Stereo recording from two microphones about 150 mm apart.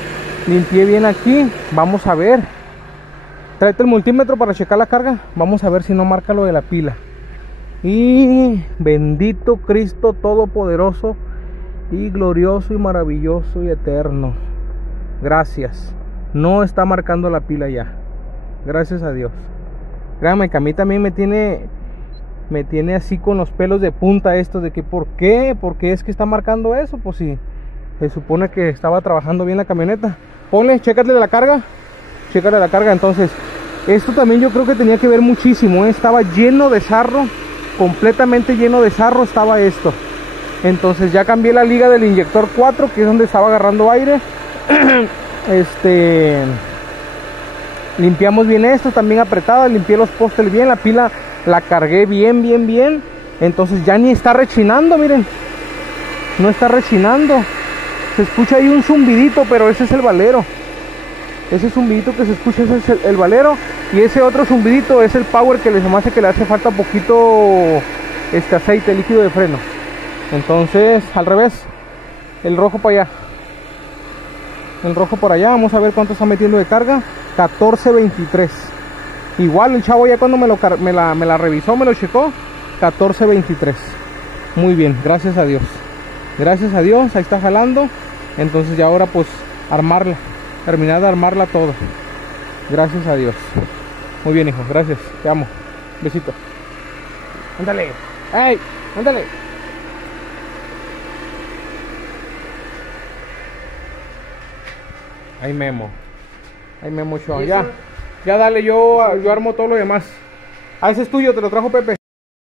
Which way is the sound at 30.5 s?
30° left (ahead or behind).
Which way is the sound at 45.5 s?
20° left (ahead or behind).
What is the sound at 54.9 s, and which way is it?
Speech, 25° left (ahead or behind).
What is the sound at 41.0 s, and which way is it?
Speech, 5° left (ahead or behind).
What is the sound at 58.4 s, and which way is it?
Speech, 20° left (ahead or behind).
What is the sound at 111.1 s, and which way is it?
Speech, 20° left (ahead or behind).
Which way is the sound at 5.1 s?
60° left (ahead or behind).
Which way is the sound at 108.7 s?
40° left (ahead or behind).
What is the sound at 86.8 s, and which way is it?
Speech, 45° left (ahead or behind).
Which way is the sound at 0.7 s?
20° left (ahead or behind).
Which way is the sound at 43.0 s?
35° left (ahead or behind).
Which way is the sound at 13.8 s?
20° left (ahead or behind).